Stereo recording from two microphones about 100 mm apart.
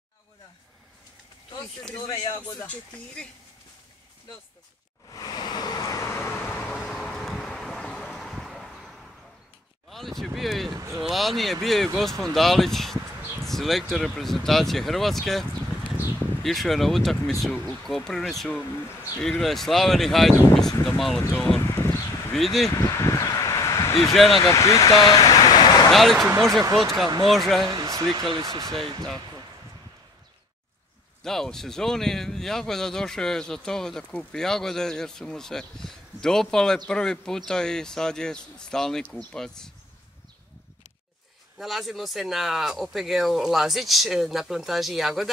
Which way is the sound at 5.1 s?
40° left (ahead or behind).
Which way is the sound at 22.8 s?
30° left (ahead or behind).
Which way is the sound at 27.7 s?
40° right (ahead or behind).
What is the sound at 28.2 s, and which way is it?
Speech, 50° right (ahead or behind).